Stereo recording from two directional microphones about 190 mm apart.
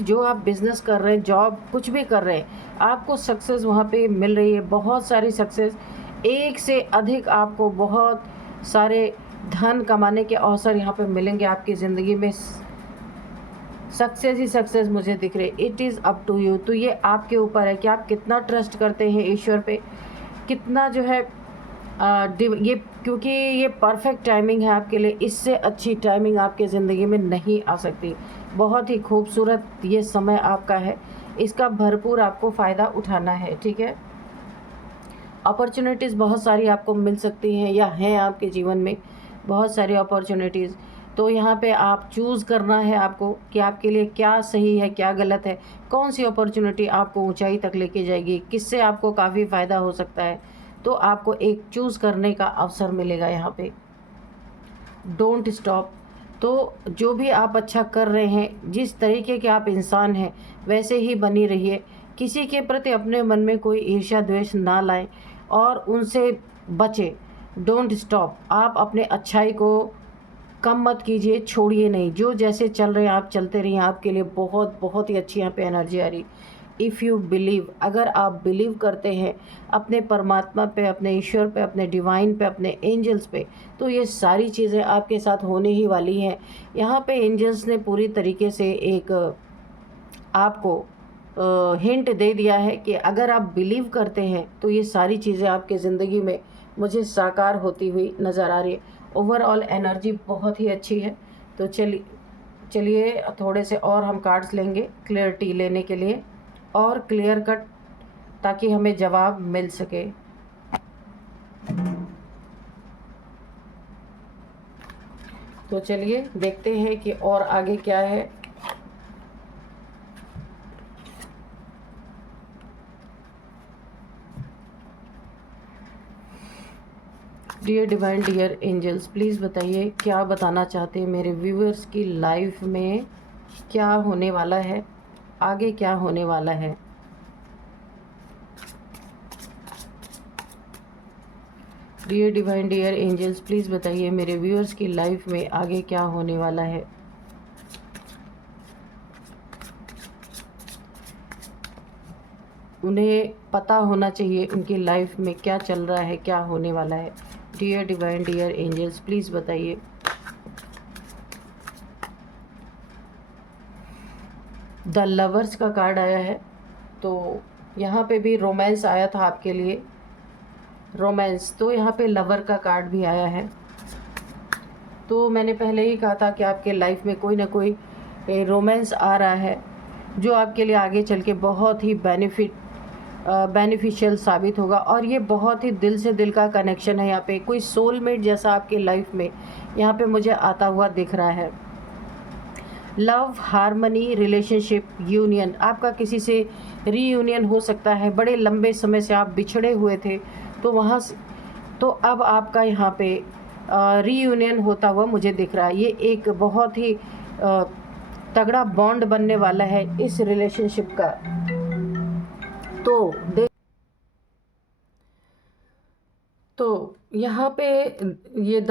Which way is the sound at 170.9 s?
45° right (ahead or behind).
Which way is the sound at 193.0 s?
40° right (ahead or behind).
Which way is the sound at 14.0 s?
50° right (ahead or behind).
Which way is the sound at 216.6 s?
25° right (ahead or behind).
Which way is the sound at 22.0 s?
45° right (ahead or behind).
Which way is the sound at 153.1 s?
45° right (ahead or behind).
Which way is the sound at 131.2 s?
45° right (ahead or behind).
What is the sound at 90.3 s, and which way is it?
A woman's voice, 40° right (ahead or behind).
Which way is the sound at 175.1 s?
55° right (ahead or behind).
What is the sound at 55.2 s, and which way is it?
Speech, 50° right (ahead or behind).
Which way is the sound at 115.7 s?
40° right (ahead or behind).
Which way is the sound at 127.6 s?
45° right (ahead or behind).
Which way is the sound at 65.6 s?
45° right (ahead or behind).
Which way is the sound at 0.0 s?
45° right (ahead or behind).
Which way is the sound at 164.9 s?
45° right (ahead or behind).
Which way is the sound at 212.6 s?
15° right (ahead or behind).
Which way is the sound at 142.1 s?
45° right (ahead or behind).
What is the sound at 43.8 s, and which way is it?
Speech, 40° right (ahead or behind).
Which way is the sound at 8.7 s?
45° right (ahead or behind).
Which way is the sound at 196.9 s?
35° right (ahead or behind).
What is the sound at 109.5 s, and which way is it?
Speech, 45° right (ahead or behind).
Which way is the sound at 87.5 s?
40° right (ahead or behind).